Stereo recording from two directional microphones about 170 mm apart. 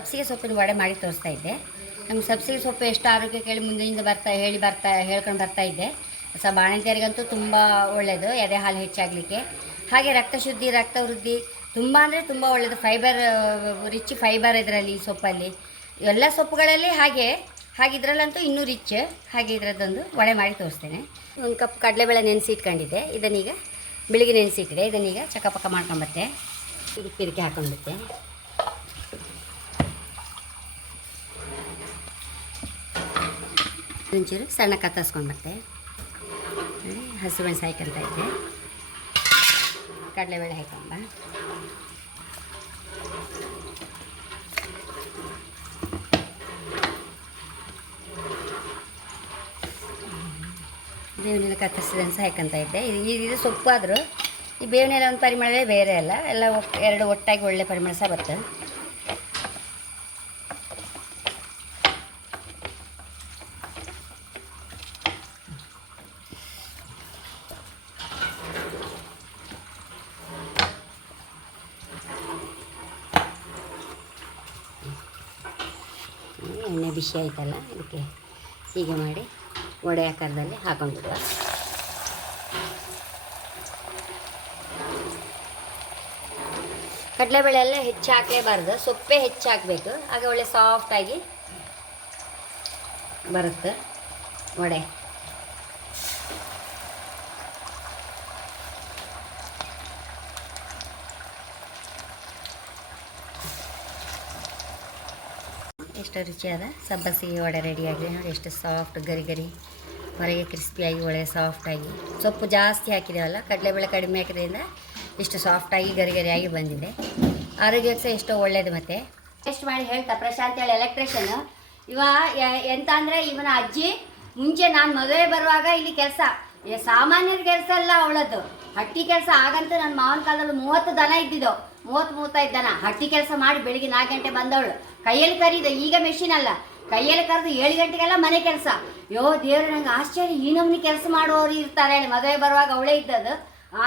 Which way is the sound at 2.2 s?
60° left (ahead or behind).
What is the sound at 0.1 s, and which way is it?
A woman's voice, 55° left (ahead or behind).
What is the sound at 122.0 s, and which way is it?
A woman's voice, 15° right (ahead or behind).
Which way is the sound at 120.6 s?
10° right (ahead or behind).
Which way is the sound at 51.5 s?
65° left (ahead or behind).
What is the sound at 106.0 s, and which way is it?
A woman's voice, 50° left (ahead or behind).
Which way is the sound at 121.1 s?
Centre (ahead or behind).